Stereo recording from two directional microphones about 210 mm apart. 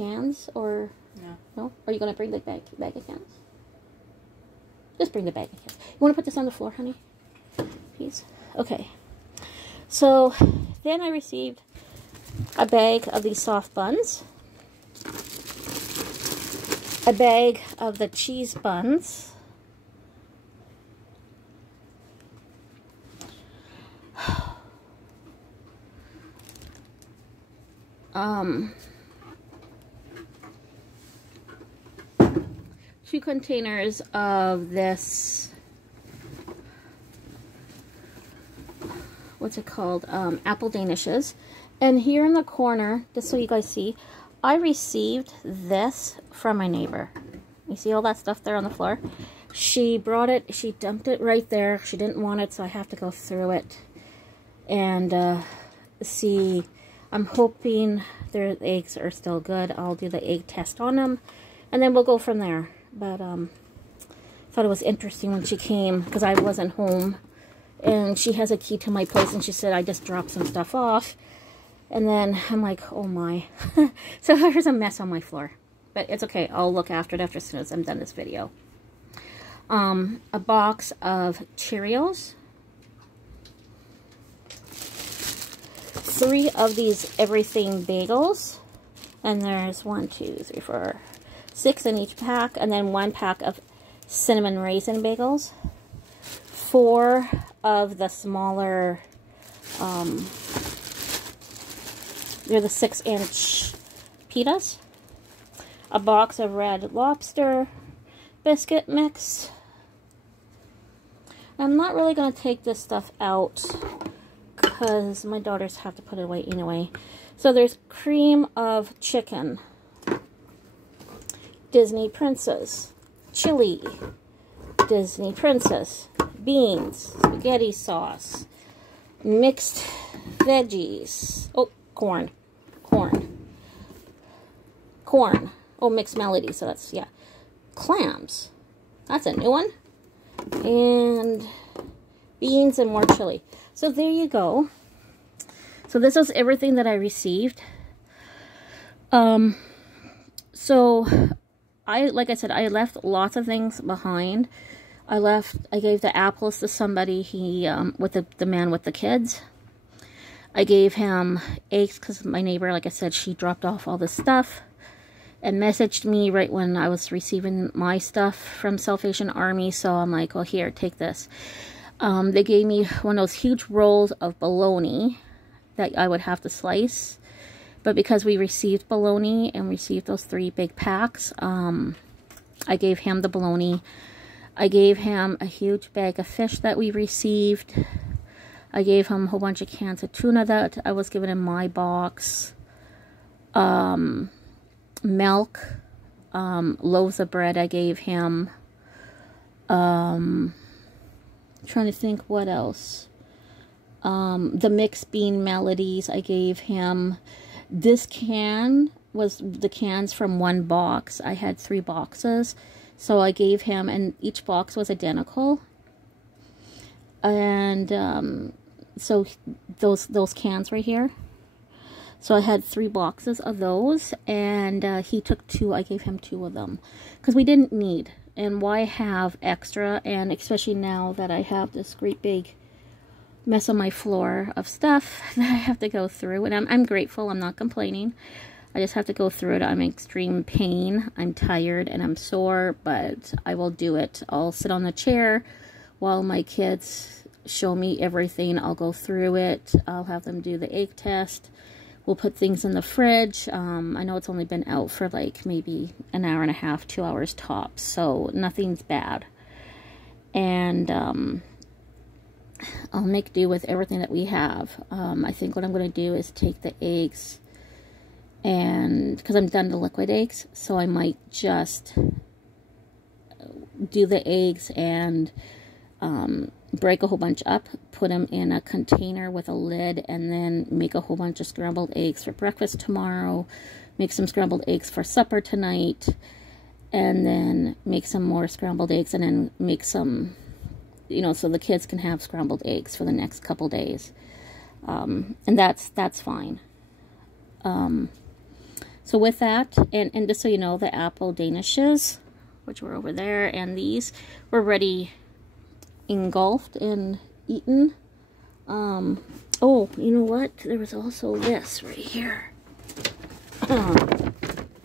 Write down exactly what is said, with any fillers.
Cans or no? No? Are you gonna bring the bag bag of cans? Just bring the bag of cans. You want to put this on the floor, honey? Please. Okay. So then I received a bag of these soft buns, a bag of the cheese buns, um. two containers of this, what's it called, um, apple danishes. And here in the corner, just so you guys see, I received this from my neighbor. You see all that stuff there on the floor? She brought it, she dumped it right there. She didn't want it, so I have to go through it and uh, see. I'm hoping their eggs are still good. I'll do the egg test on them, and then we'll go from there. But um, I thought it was interesting when she came, because I wasn't home, and she has a key to my place, and she said I just dropped some stuff off. And then I'm like, oh my. So there's a mess on my floor, but it's okay. I'll look after it after as soon as I'm done this video. Um, a box of Cheerios, three of these everything bagels, and there's one, two, three, four, six in each pack, and then one pack of cinnamon raisin bagels, four of the smaller, um, they're the six inch pitas, a box of Red Lobster biscuit mix. I'm not really going to take this stuff out because my daughters have to put it away anyway. So there's cream of chicken, Disney Princess, chili, Disney Princess, beans, spaghetti sauce, mixed veggies, oh, corn, corn, corn, oh, mixed melody, so that's, yeah, clams, that's a new one, and beans and more chili. So there you go. So this is everything that I received. Um, so I, like I said, I left lots of things behind. I left, I gave the apples to somebody, he, um, with the, the man with the kids. I gave him eggs because my neighbor, like I said, she dropped off all this stuff and messaged me right when I was receiving my stuff from Salvation Army. So I'm like, well, here, take this. Um, they gave me one of those huge rolls of bologna that I would have to slice. But because we received bologna and received those three big packs, um, I gave him the bologna. I gave him a huge bag of fish that we received. I gave him a whole bunch of cans of tuna that I was given in my box. Um, milk. Um, loaves of bread I gave him. Um, trying to think what else. Um, the mixed bean melodies I gave him. This can was the cans from one box. I had three boxes. So I gave him, and each box was identical. And um, so those those cans right here. So I had three boxes of those, and uh, he took two. I gave him two of them because we didn't need. And why have extra? And especially now that I have this great big mess on my floor of stuff that I have to go through. And I'm, I'm grateful. I'm not complaining. I just have to go through it. I'm in extreme pain. I'm tired and I'm sore, but I will do it. I'll sit on the chair while my kids show me everything. I'll go through it. I'll have them do the egg test. We'll put things in the fridge. Um, I know it's only been out for like maybe an hour and a half, two hours tops, so nothing's bad. And um, I'll make do with everything that we have. Um, I think what I'm going to do is take the eggs, and because I'm done the liquid eggs, so I might just do the eggs and um, break a whole bunch up, put them in a container with a lid, and then make a whole bunch of scrambled eggs for breakfast tomorrow, make some scrambled eggs for supper tonight, and then make some more scrambled eggs, and then make some, you know, so the kids can have scrambled eggs for the next couple days. Um, and that's, that's fine. Um, so with that, and, and just so you know, the apple danishes, which were over there, and these were ready engulfed and eaten. Um, oh, you know what? There was also this right here.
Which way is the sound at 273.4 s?
25° left (ahead or behind).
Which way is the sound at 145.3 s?
10° right (ahead or behind).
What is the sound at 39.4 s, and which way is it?
A woman's voice, 5° right (ahead or behind).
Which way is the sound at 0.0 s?
20° right (ahead or behind).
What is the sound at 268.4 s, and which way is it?
Speech, 20° left (ahead or behind).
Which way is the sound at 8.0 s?
15° right (ahead or behind).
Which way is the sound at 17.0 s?
15° right (ahead or behind).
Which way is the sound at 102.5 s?
10° right (ahead or behind).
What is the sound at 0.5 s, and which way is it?
A woman's voice, 25° right (ahead or behind).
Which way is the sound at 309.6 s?
5° right (ahead or behind).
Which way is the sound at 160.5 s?
Centre (ahead or behind).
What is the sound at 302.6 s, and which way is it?
Speech, centre (ahead or behind).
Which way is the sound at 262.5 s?
10° left (ahead or behind).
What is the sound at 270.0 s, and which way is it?
Speech, 20° left (ahead or behind).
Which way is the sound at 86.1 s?
15° right (ahead or behind).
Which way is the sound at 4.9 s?
20° right (ahead or behind).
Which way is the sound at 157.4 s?
5° right (ahead or behind).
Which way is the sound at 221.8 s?
20° right (ahead or behind).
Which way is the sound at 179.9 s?
10° right (ahead or behind).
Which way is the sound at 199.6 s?
15° right (ahead or behind).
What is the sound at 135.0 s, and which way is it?
A woman's voice, 15° right (ahead or behind).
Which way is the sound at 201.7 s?
20° right (ahead or behind).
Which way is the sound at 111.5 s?
20° right (ahead or behind).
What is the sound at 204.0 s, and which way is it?
A woman's voice, 25° right (ahead or behind).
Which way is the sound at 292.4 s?
20° left (ahead or behind).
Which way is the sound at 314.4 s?
50° right (ahead or behind).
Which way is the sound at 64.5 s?
10° right (ahead or behind).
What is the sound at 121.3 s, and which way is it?
Speech, 10° right (ahead or behind).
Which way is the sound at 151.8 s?
10° right (ahead or behind).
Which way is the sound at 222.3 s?
20° right (ahead or behind).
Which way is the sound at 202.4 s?
25° right (ahead or behind).